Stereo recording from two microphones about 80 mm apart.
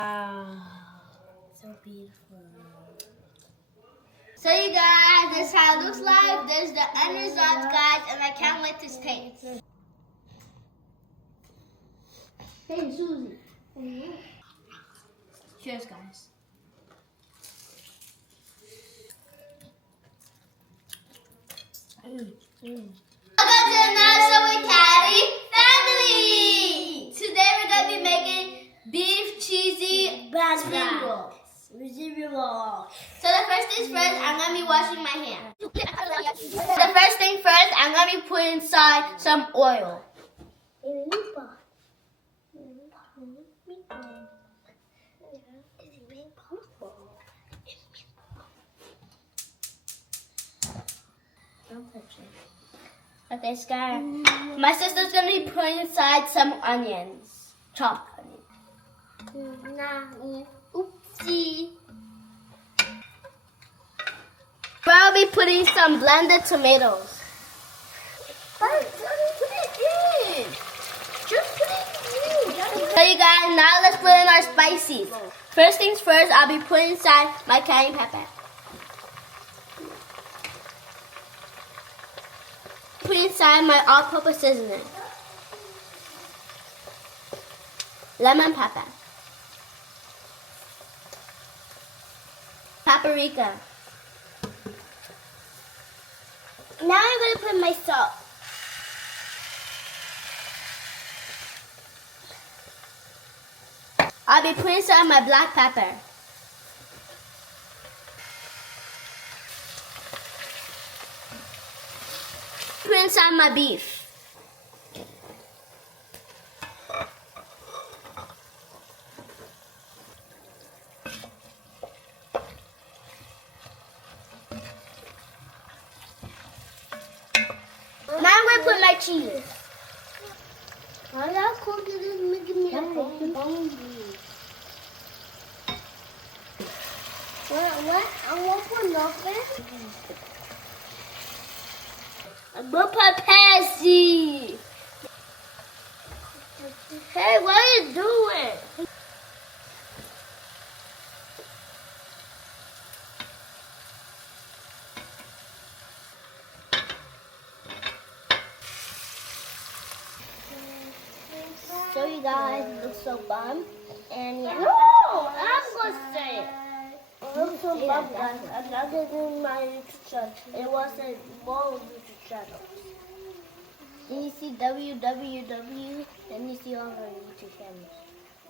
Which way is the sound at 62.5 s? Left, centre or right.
Centre.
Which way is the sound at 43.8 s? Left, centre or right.
Centre.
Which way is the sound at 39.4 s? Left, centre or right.
Centre.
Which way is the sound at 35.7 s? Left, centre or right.
Centre.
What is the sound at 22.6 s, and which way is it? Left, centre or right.
Child singing, centre.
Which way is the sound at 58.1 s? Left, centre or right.
Centre.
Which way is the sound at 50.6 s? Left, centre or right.
Centre.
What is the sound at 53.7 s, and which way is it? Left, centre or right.
Dishes, centre.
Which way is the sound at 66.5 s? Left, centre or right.
Right.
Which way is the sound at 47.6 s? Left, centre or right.
Centre.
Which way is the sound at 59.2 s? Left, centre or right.
Centre.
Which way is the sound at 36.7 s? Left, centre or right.
Centre.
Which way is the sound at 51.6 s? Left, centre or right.
Centre.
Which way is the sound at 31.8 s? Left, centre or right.
Centre.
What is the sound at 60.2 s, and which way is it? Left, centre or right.
Child singing, centre.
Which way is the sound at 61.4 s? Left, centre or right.
Centre.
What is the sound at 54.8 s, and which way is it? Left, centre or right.
A woman's voice, centre.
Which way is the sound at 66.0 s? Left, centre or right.
Right.